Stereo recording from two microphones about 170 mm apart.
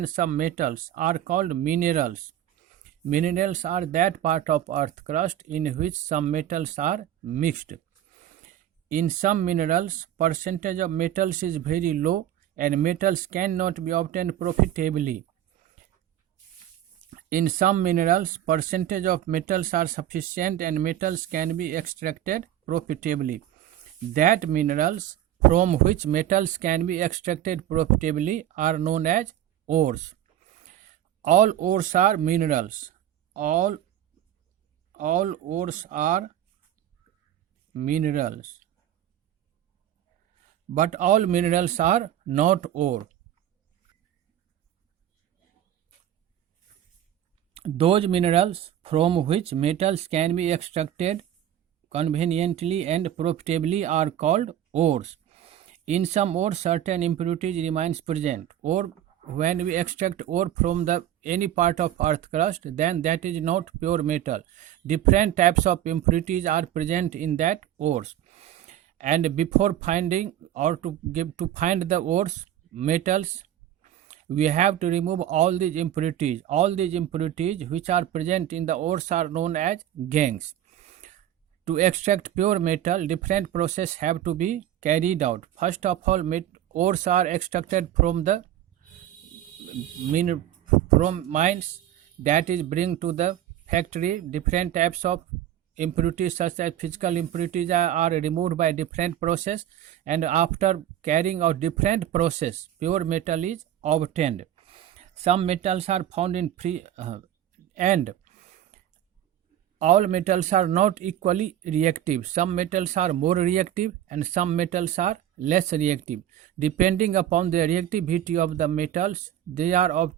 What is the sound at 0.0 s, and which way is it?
Speech, 55° right (ahead or behind).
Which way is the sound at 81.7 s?
45° right (ahead or behind).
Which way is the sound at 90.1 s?
50° right (ahead or behind).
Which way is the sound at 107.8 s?
45° right (ahead or behind).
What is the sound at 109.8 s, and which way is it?
A man's voice, 45° right (ahead or behind).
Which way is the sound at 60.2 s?
45° right (ahead or behind).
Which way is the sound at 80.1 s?
45° right (ahead or behind).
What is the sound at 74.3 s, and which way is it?
Speech, 45° right (ahead or behind).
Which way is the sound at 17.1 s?
55° right (ahead or behind).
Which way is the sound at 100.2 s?
45° right (ahead or behind).